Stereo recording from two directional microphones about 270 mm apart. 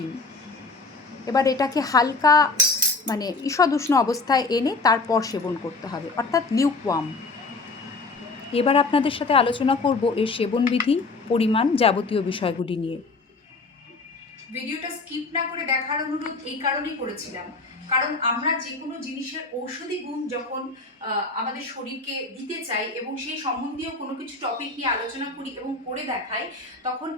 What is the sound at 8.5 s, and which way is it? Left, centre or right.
A woman's voice, left.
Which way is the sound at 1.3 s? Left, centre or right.
Centre.